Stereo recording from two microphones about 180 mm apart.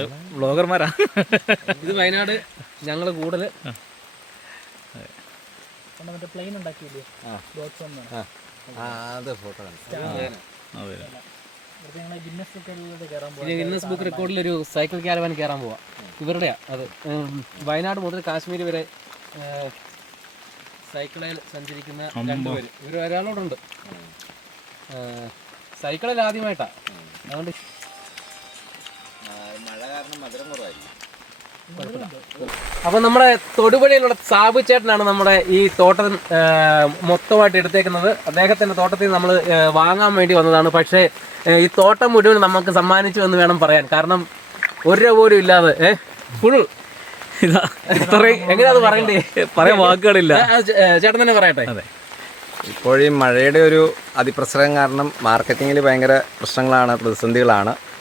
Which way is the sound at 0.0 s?
5° right (ahead or behind).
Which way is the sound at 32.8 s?
10° right (ahead or behind).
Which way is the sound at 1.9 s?
85° right.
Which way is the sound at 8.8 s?
15° right (ahead or behind).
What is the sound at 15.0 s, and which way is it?
Speech, 10° right (ahead or behind).